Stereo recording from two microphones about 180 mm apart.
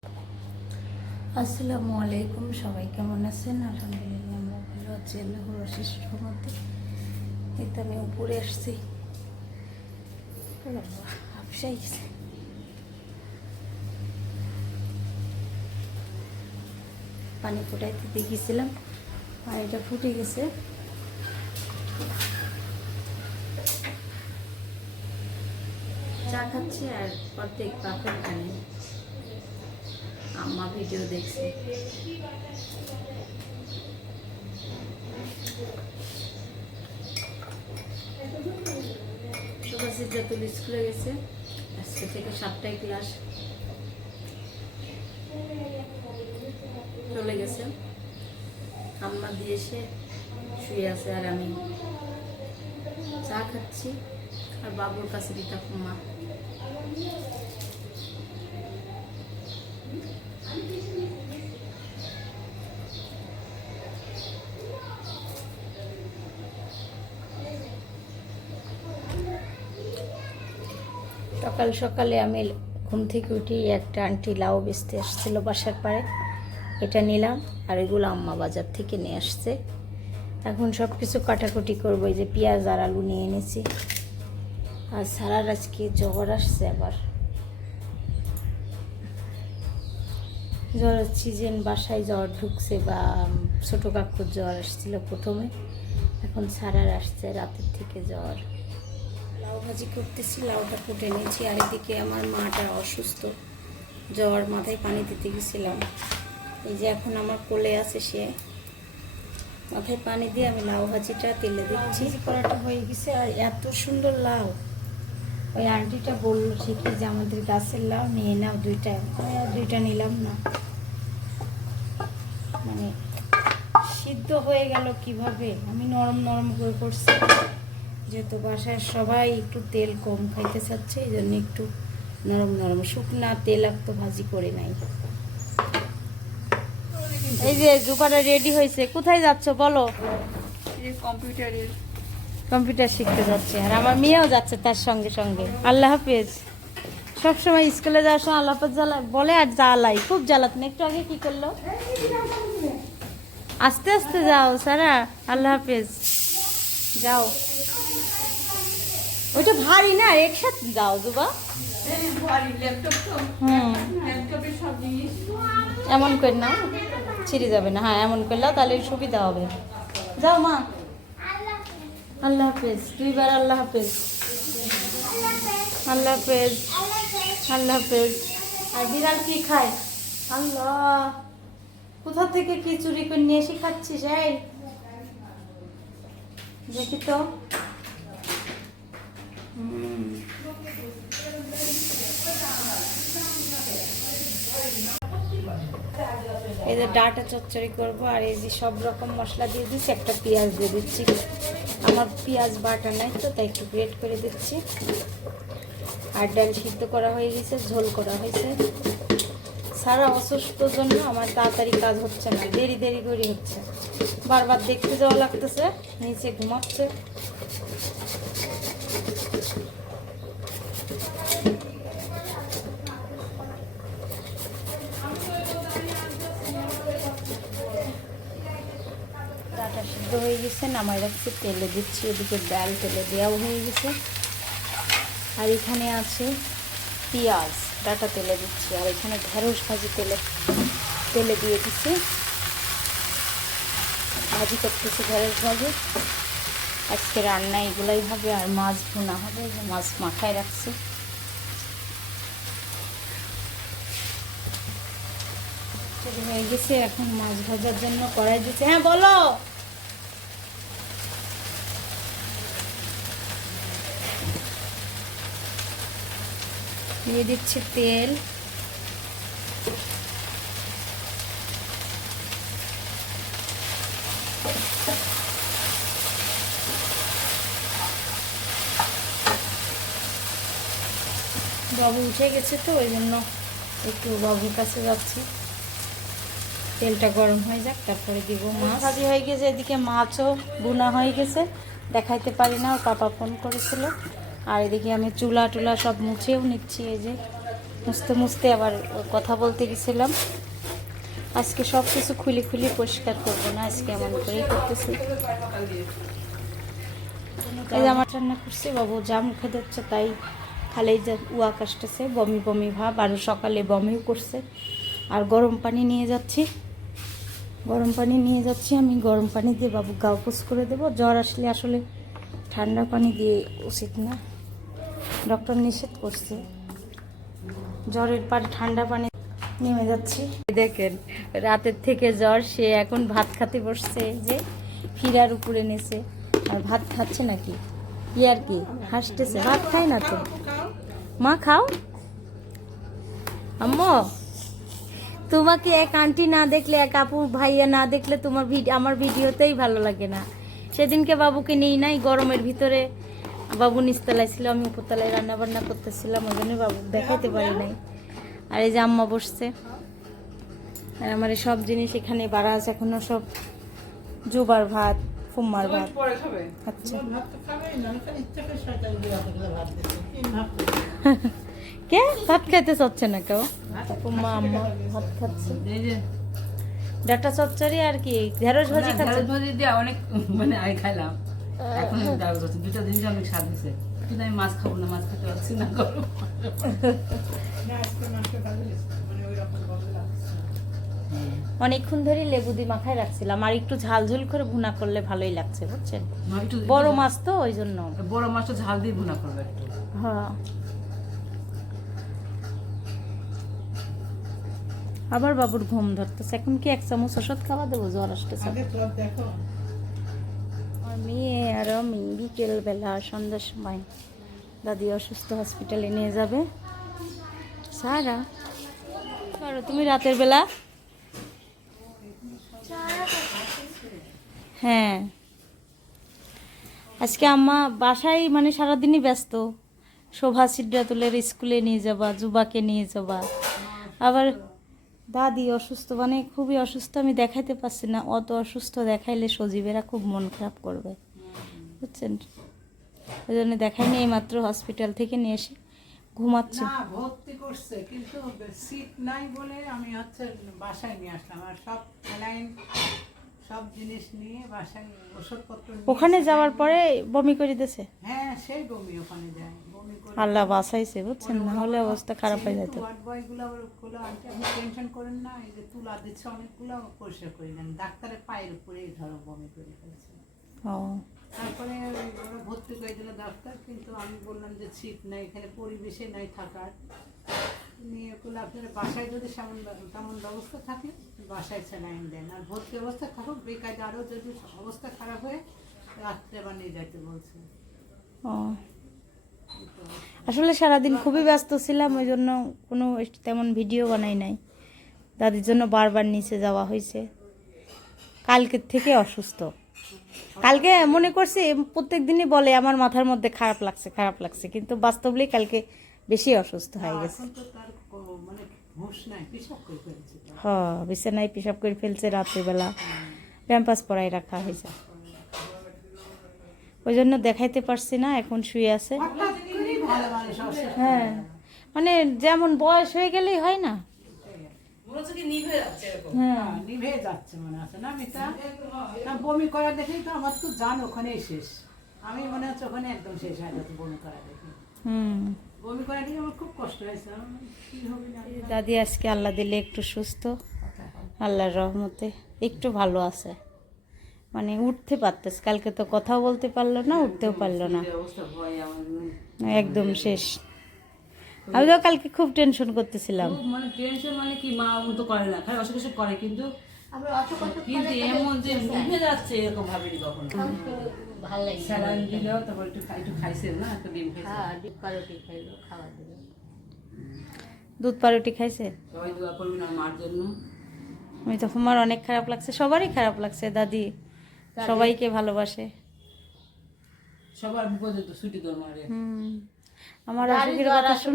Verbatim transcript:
আসসালামু আলাইকুম, সবাই কেমন আছেন? আলহামদুলিল্লাহ আমরা ভালো আছি আল্লাহর অশেষ রহমতে। এই তো আমি উপরে আসছি, হাফসাই গেছে। পানি ফুটাইতে দিয়ে গেছিলাম, পানিটা ফুটে গেছে। চা খাচ্ছি আর প্রত্যেক পাপের পানি আম্মা ভিডিও দেখছে। সুভাষিতা তো স্কুলে গেছে, আজকে থেকে সাতটায় ক্লাস, চলে গেছে। আম্মা দিয়ে এসে শুয়ে আছে আর আমি চা খাচ্ছি আর বাবুর কাছে দিতা মা। সকাল সকালে আমি ঘুম থেকে উঠি, একটা আন্টি লাউ বেচতে আসছিল বাসার পাড়ে, এটা নিলাম। আর এগুলো আম্মা বাজার থেকে নিয়ে আসছে। এখন সব কিছু কাটাকুটি করবো। এই যে পেঁয়াজ আর আলু নিয়ে এনেছি। আর সারার আজকে জ্বর আসছে, আবার জ্বরের সিজন, বাসায় জ্বর ঢুকছে বা ছোটো কাকুর জ্বর আসছিল প্রথমে, এখন সারার আসছে রাতের থেকে জ্বর। লাউ ভাজি করতেছি, লাউটা কুটে নিয়েছি। আর এদিকে আমার মাটা অসুস্থ, জ্বর, মাথায় পানি দিতে গেছিলাম। এই যে এখন আমার কোলে আছে, সে মাথায় পানি দিয়ে আমি লাউ ভাজিটা তেলে দিচ্ছি। করাটা হয়ে গেছে। আর এত সুন্দর লাউ, ওই আন্টিটা বললো ঠিকই যে আমাদের গাছের লাউ নিয়ে নাও দুইটা, আর দুইটা নিলাম না। মানে সিদ্ধ হয়ে গেল কিভাবে, আমি নরম নরম করে করছি, যেহেতু বাসায় সবাই একটু তেল কম খাইতে চাচ্ছে, এই জন্য একটু নরম নরম, শুকনা তেল এক তো ভাজি করে নাই। এই যে জুবাটা রেডি হয়েছে, কোথায় যাচ্ছ বলো? কম্পিউটারের কম্পিউটার শিখতে যাচ্ছে, আর আমার মেয়েও যাচ্ছে তার সঙ্গে সঙ্গে। আল্লাহ হাফেজ। সবসময় স্কুলে যাওয়ার সময় আল্লাহ হাফেজ জ্বালা বলে, আর জ্বালাই খুব জ্বালাতেন। একটু আগে কি করলো? আস্তে আস্তে যাও সারা, আল্লাহ হাফেজ, যাও। ওইটা ভারী না, একসাথে যাও জুবা। হুম, এমন করে নাও, ছিঁড়ে যাবে না। হ্যাঁ, এমন করলেও তাহলে সুবিধা হবে। যাও মা। আল্লাহ হাফেজ, দুইবার আল্লাহ হাফেজ, আল্লাহ হাফেজ, আল্লাহ হাফেজ। আর বিড়াল কি খায়? আল্লাহ, কোথা থেকে কি চুরি করে নিয়ে এসে খাচ্ছিস? এই দেখি তো। হুম, এই যে ডাটা চচ্চড়ি করবো, আর এই যে সব রকম মশলা দিয়ে দিচ্ছি, একটা পেঁয়াজ দিয়ে দিচ্ছি। আমার পেঁয়াজ বাটা নাই তো, তাই একটু গ্রেট করে দিচ্ছি। আর ডাল সিদ্ধ করা হয়ে গেছে, ঝোল করা হয়েছে। সারা অসুস্থ জন্য আমার তাড়াতাড়ি কাজ হচ্ছে না, দেরি দেরি করে হচ্ছে। বারবার দেখতে যাওয়া লাগতেছে, নিচে ঘুমাচ্ছে। ডাটা সিদ্ধ হয়ে গেছে, নামাই রাখছি, তেলে দিচ্ছি। ওদিকে ডাল তেলে দেওয়াও হয়ে গেছে। আর এখানে আছে পেঁয়াজ, ডাটা তেলে দিচ্ছি। আর এখানে ঢেঁড়স ভাজি তেলে তেলে দিয়ে দিচ্ছি, ভাজি করতেছি ঢেঁড়স ভাজি। আজকে রান্না এগুলাই হবে, আর মাছ ভুনা হবে। মাছ মাথায় রাখছি। হয়ে গেছে, এখন মাছ ভাজার জন্য কড়াই দিচ্ছে। হ্যাঁ বলো। দিয়ে দিচ্ছি তেল, বাবু উঠে গেছে তো ওই জন্য একটু বাবুর কাছে যাচ্ছি। তেলটা গরম হয়ে যাক, তারপরে দিব মাছ। ভাজি হয়ে গেছে, এদিকে মাছও বোনা হয়ে গেছে। দেখাইতে পারি না, পাপা ফোন করেছিল। আর এদিকে আমি চুলা টুলা সব মুছেও নিচ্ছি। এই যে মুছতে মুছতে আবার কথা বলতে গেছিলাম। আজকে সব কিছু খুলি খুলি পরিষ্কার করবো না, আজকে এমন করেই করতেছি। এই যে আমার রান্না করছি, বাবু জাম খেতে হচ্ছে, তাই খালি যা ওয়াক আসতেছে, বমি বমি ভাব, আর সকালে বমিও করছে। আর গরম পানি নিয়ে যাচ্ছি, গরম পানি নিয়ে যাচ্ছি আমি। গরম পানি দিয়ে বাবু গাও পুষ করে দেবো। জ্বর আসলে আসলে ঠান্ডা পানি দিয়ে উচিত না, ডক্টর নিষেধ করছে। জ্বরের পর ঠান্ডা পানি নেমে যাচ্ছি। দেখেন রাতের থেকে জ্বর, সে এখন ভাত খেতে বসছে, যে ফিরার উপরে নেছে আর ভাত খাচ্ছে নাকি, ই আর কি হাসতেছে। ভাত খাই না তো মা, খাও। আম্মু তোমাকে এক আন্টি না দেখলে, এক আপু ভাইয়া না দেখলে তোমার ভিডিও আমার ভিডিওতেই ভালো লাগে না। সেদিনকে বাবুকে নিই নাই, গরমের ভিতরে বাবু নিচতলায় ছিল, আমি উপরতলায় রান্না বান্না করতেছিলাম, ওই জন্য বাবু দেখাইতে পারি নাই। আর এই যে আম্মা বসছে, আর আমার সব জিনিস এখানে বাড়া আছে এখনো, সব জোবার ভাত, ফুম্মার ভাত। আচ্ছা কে ভাত খাইতে চাচ্ছে না কেউ? ফুম্মা আম্মা ভাত খাচ্ছে, ডাটা চচ্চড়ি আর কি ঢেঁড়স ভাজি খাচ্ছে। ভাজি দিয়ে অনেক মানে আই খাইলাম, এখন ডাল হচ্ছে দুটো দিন অনেক স্বাদ হয়েছে, কিন্তু আমি মাছ খাবো না, মাছ খেতে পারছি না। অনেকক্ষণ ধরে লেবু দিয়ে মাখায় রাখছিলাম, আর একটু ঝাল ঝুল করে ভুনা করলে ভালোই লাগছে, বুঝছেন? বড় মাছ তো ওই জন্য বড় মাছটা ঝাল দিয়ে ভুনা করবে একটু। হ্যাঁ আবার বাবুর ঘুম ধরতেছে, এখন কি এক চামচ ওষুধ খাওয়া দেবো? জ্বর আসতেছে। মেয়ে আর আমি বিকেল বেলা সন্ধ্যার সময় দাদি অসুস্থ, হসপিটালে নিয়ে যাবে। সারা পারো তুমি রাতের বেলা? হ্যাঁ আজকে আম্মা বাসায় মানে সারাদিনই ব্যস্ত। শোভা সিদ্ধাতুলের স্কুলে নিয়ে যাবা, জুবাকে নিয়ে যাবা, আবার দাদি অসুস্থ, মানে খুবই অসুস্থ। আমি দেখাইতে পারছি না, অত অসুস্থ দেখাইলে সজীবেরা খুব মন খারাপ করবে, বুঝছেন? ওই জন্য দেখাইনি, এই মাত্র হসপিটাল থেকে নিয়ে এসে ঘুমাচ্ছে। ভর্তি করছে কিন্তু সিট নাই বলে আমি হচ্ছে বাসায় নিয়ে আসলাম, আর সব লাইন সব জিনিস নিয়ে বাসায় ওষুধপত্র। ওখানে যাওয়ার পরে বমি করে দিয়েছে? হ্যাঁ সেই বমি ওখানে যায়, বমি করে আল্লাহ বাঁচাইছে, বুঝছেন? না হলে অবস্থা খারাপ হয়ে যেত। ওয়ার্ডবয়গুলো গুলো আনতে আপনি টেনশন করেন না, এই যে তুলা দিচ্ছে অনেকগুলো, পরিষ্কার করে দেন। ডাক্তারের পায়ের উপরে ধরো বমি করে ফেলছে। ও তারপরে ওরা ভর্তি করে দিল ডাক্তার, কিন্তু আমি বললাম যে সিট নাই, এখানে পরিবেশে নাই থাকার। নিয়ে করলে আপনার বাসায় যদি তেমন তেমন ব্যবস্থা থাকে বাসায় স্যালাইন দেন, আর ভর্তি অবস্থা থাকুক বেকায়দা, আরও যদি অবস্থা খারাপ হয়ে রাত্রে আবার নিয়ে যাইতে বলছে। ও আসলে সারাদিন খুবই ব্যস্ত ছিলাম, ওই জন্য কোনো তেমন ভিডিও বানাই নাই। দাদির জন্য বারবার নিচে যাওয়া হয়েছে। কালকের থেকে অসুস্থ, কালকে মনে করছি প্রত্যেক দিনই বলে আমার মাথার মধ্যে খারাপ লাগছে খারাপ লাগছে, কিন্তু বাস্তবলি কালকে বেশি অসুস্থ হয়ে গেছে। হ্যাঁ বিছানায় পেশাব করে ফেলছে, রাত্রিবেলা প্যাম্পাস পরাই রাখা হয়েছে, ওই জন্য দেখাইতে পারছি না, এখন শুয়ে আছে। হ্যাঁ মানে যেমন বয়স হয়ে গেলেই হয় না। হ্যাঁ নিভে যাচ্ছে মনে আছে না মিতা, বমি করা দেখেই তো আমার তো জান ওখানেই শেষ, আমি মনে হচ্ছে ওখানে একদম শেষ হয়ে যাচ্ছে বমি করা দেখে। হুম বমি করা দেখে আমার খুব কষ্ট হয়েছে। দাদি আজকে আল্লাহ দিলে একটু সুস্থ, আল্লাহর রহমতে একটু ভালো আছে, মানে উঠতে পারতেছে। কালকে তো কথাও বলতে পারলো না, উঠতেও পারলো না, একদম শেষ। আমি তো কালকে খুব টেনশন করতেছিলাম, মানে টেনশন মানে কি মা তো করে না, খালি অসুখ অসুখ করে, কিন্তু কিন্তু এমন যে উঠে যাচ্ছে এরকম ভাবিনি কখনো। ভালো লাগে স্যালাইন দিল, তারপর একটু একটু খাইছে না, একটু ডিম খাইছে। হ্যাঁ দুধ পাউরুটি খাইলো, খাবার দিল, দুধ পাউরুটি খাইছে। সবাই দোয়া করবেন আর মার জন্য। আমি তো আমার অনেক খারাপ লাগছে, সবারই খারাপ লাগছে। দাদি সবাইকে ভালোবাসে, সবার বিপদে তো ছুটি দরমারে। হুম আমার অসুখের কথা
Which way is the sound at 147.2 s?
10° left (ahead or behind).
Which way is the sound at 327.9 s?
10° right (ahead or behind).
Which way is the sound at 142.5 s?
15° left (ahead or behind).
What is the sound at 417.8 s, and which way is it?
A woman's voice, 15° left (ahead or behind).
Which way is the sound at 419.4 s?
Centre (ahead or behind).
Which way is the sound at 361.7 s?
10° right (ahead or behind).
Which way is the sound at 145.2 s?
Centre (ahead or behind).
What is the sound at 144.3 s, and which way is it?
A woman's voice, 30° left (ahead or behind).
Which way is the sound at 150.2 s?
25° left (ahead or behind).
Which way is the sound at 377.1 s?
Centre (ahead or behind).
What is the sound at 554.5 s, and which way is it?
A woman's voice, 25° left (ahead or behind).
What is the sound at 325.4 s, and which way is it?
A woman's voice, 20° right (ahead or behind).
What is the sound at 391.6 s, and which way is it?
A woman's voice, centre (ahead or behind).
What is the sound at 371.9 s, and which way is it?
Speech, centre (ahead or behind).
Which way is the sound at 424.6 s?
Centre (ahead or behind).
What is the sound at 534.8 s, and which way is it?
Speech, 10° left (ahead or behind).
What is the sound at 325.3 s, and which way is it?
A woman's voice, 15° right (ahead or behind).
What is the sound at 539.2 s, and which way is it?
A woman's voice, 5° left (ahead or behind).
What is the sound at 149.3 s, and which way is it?
A woman's voice, 10° left (ahead or behind).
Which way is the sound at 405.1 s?
15° left (ahead or behind).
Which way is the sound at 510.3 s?
10° left (ahead or behind).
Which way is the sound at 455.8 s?
5° right (ahead or behind).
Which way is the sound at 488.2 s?
5° right (ahead or behind).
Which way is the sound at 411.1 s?
15° left (ahead or behind).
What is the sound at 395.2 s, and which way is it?
A woman's voice, centre (ahead or behind).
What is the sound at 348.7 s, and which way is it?
A woman's voice, 15° right (ahead or behind).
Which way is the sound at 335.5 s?
15° right (ahead or behind).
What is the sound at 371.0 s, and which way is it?
A woman's voice, 10° right (ahead or behind).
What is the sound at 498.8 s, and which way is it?
A woman's voice, 10° left (ahead or behind).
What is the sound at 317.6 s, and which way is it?
A woman's voice, 15° right (ahead or behind).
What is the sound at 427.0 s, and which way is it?
A woman's voice, centre (ahead or behind).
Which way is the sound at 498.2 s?
Centre (ahead or behind).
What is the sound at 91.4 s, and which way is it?
A woman's voice, 5° right (ahead or behind).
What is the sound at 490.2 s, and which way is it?
A woman's voice, 15° left (ahead or behind).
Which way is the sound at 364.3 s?
10° right (ahead or behind).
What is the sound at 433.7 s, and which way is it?
Music, 5° left (ahead or behind).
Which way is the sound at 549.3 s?
5° left (ahead or behind).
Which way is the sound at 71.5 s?
5° right (ahead or behind).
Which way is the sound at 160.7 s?
Centre (ahead or behind).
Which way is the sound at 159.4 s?
20° right (ahead or behind).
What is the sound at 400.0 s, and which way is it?
A woman's voice, 15° left (ahead or behind).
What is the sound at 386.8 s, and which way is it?
Speech, 15° right (ahead or behind).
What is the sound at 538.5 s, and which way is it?
A woman's voice, 10° right (ahead or behind).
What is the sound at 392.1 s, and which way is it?
A woman's voice, 10° right (ahead or behind).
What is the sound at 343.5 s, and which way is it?
A woman's voice, 5° right (ahead or behind).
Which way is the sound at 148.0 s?
Centre (ahead or behind).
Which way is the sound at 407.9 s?
15° right (ahead or behind).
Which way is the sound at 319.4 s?
15° right (ahead or behind).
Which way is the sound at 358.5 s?
Centre (ahead or behind).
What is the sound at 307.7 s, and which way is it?
A woman's voice, centre (ahead or behind).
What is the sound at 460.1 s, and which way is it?
A woman's voice, centre (ahead or behind).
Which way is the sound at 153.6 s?
5° left (ahead or behind).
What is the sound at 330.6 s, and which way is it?
A woman's voice, 15° right (ahead or behind).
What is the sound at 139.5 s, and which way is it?
A woman's voice, 5° left (ahead or behind).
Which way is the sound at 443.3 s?
Centre (ahead or behind).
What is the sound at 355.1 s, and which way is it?
A woman's voice, 20° right (ahead or behind).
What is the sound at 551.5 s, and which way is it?
Speech, 10° left (ahead or behind).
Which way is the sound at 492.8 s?
Centre (ahead or behind).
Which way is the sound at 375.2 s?
15° right (ahead or behind).